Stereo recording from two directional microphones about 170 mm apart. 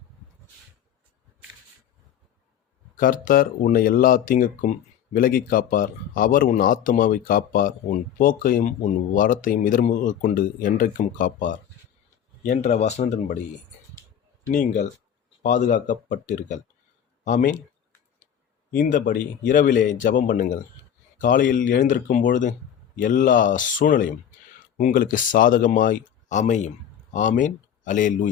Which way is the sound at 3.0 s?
55° left (ahead or behind).